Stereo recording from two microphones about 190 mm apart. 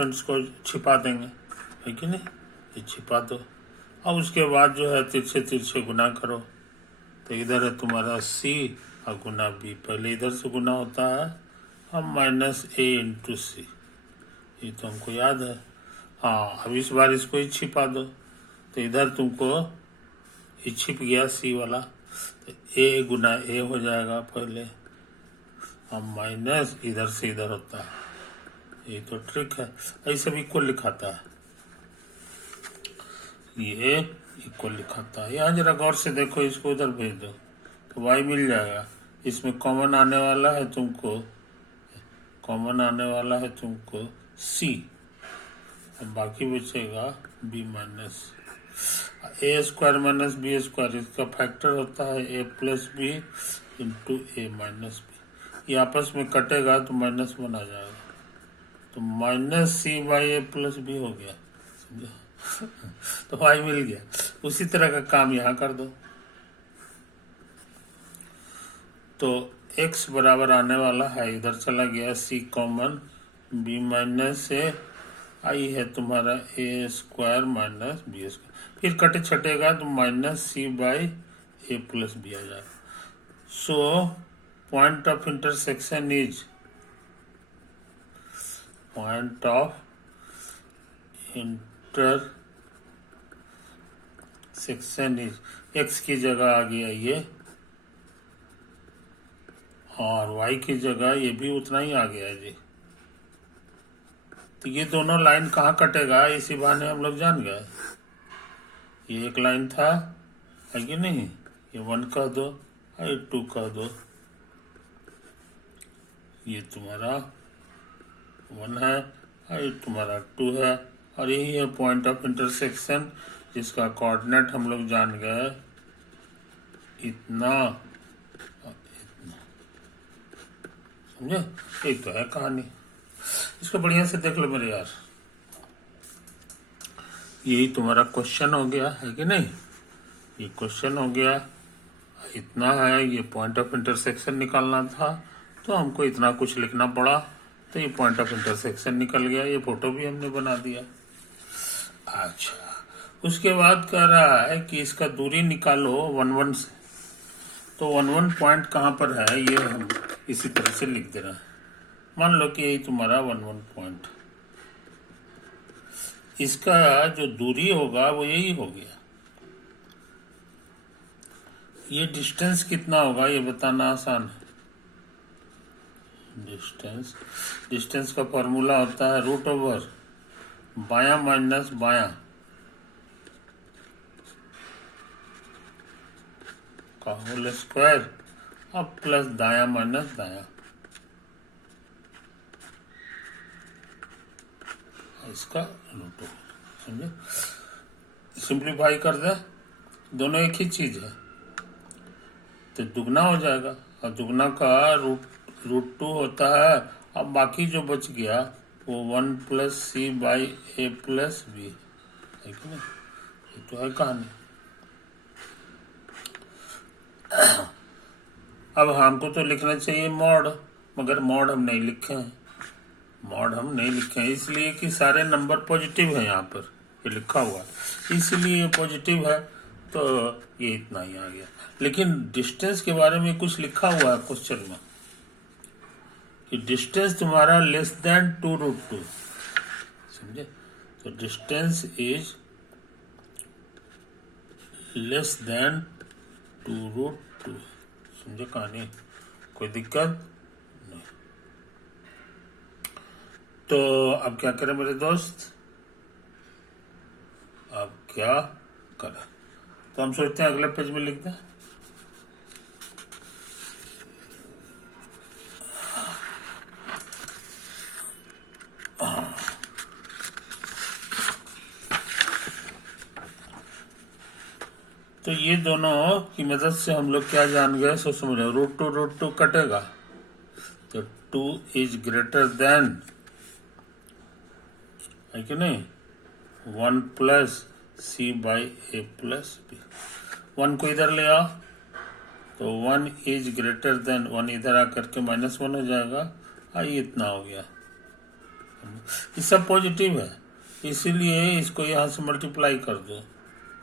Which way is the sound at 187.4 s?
30° left (ahead or behind).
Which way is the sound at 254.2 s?
20° left (ahead or behind).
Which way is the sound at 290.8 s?
30° left (ahead or behind).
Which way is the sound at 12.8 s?
30° left (ahead or behind).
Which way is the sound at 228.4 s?
30° left (ahead or behind).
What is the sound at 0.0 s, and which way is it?
Speech, 25° left (ahead or behind).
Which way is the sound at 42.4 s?
30° left (ahead or behind).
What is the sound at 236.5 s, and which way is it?
A man's voice, 25° left (ahead or behind).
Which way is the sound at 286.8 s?
30° left (ahead or behind).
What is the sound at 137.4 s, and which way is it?
Speech, 20° left (ahead or behind).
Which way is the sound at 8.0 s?
25° left (ahead or behind).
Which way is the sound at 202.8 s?
30° left (ahead or behind).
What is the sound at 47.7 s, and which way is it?
Speech, 30° left (ahead or behind).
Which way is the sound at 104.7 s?
30° left (ahead or behind).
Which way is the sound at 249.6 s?
15° left (ahead or behind).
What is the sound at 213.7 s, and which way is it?
A man's voice, 20° left (ahead or behind).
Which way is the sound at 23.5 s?
25° left (ahead or behind).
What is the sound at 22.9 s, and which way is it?
Speech, 25° left (ahead or behind).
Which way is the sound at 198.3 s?
30° left (ahead or behind).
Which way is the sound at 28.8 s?
30° left (ahead or behind).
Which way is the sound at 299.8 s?
30° left (ahead or behind).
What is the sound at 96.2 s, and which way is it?
Speech, 30° left (ahead or behind).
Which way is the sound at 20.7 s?
25° left (ahead or behind).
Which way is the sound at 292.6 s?
30° left (ahead or behind).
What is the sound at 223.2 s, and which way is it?
A man's voice, 25° left (ahead or behind).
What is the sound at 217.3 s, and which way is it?
A man's voice, 20° left (ahead or behind).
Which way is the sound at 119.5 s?
35° left (ahead or behind).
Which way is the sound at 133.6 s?
30° left (ahead or behind).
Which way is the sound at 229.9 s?
15° left (ahead or behind).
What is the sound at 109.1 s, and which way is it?
Speech, 30° left (ahead or behind).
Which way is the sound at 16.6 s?
25° left (ahead or behind).